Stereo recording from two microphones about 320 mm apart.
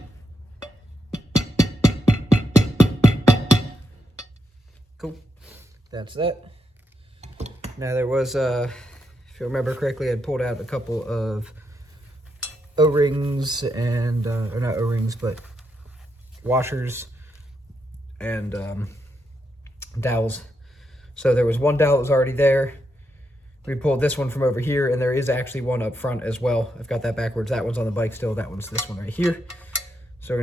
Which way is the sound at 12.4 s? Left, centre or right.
Centre.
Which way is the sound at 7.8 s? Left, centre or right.
Centre.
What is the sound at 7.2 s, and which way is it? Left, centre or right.
Dishes, centre.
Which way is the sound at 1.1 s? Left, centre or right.
Centre.